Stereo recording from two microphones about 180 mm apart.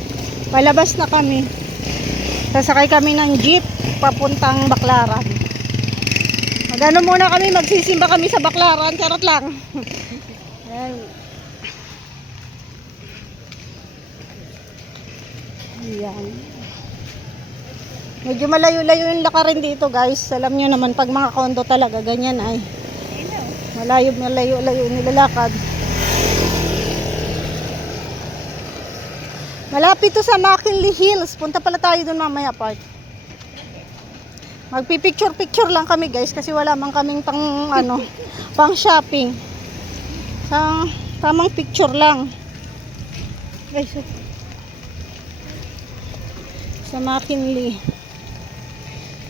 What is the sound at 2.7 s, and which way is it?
Speech, 20° right (ahead or behind).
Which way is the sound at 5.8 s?
65° right (ahead or behind).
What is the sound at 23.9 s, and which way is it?
Speech, 25° right (ahead or behind).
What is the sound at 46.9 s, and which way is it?
Speech, 30° right (ahead or behind).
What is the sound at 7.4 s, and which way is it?
Speech, 25° right (ahead or behind).